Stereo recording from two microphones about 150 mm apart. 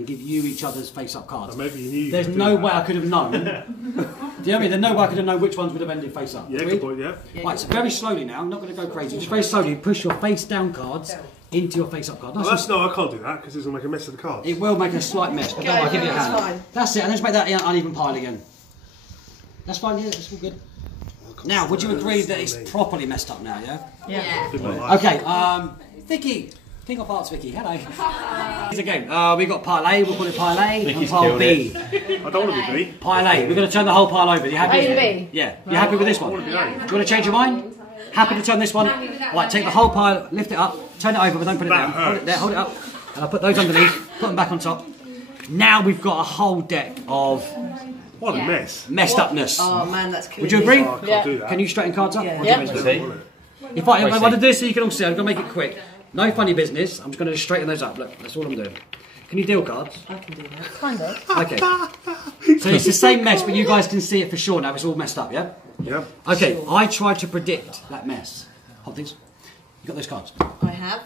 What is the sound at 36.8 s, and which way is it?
Speech, 5° left (ahead or behind).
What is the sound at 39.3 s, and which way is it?
Speech, 5° left (ahead or behind).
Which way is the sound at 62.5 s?
5° left (ahead or behind).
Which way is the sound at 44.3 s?
Centre (ahead or behind).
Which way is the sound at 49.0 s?
Centre (ahead or behind).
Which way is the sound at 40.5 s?
15° right (ahead or behind).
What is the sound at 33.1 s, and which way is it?
A man's voice, 10° left (ahead or behind).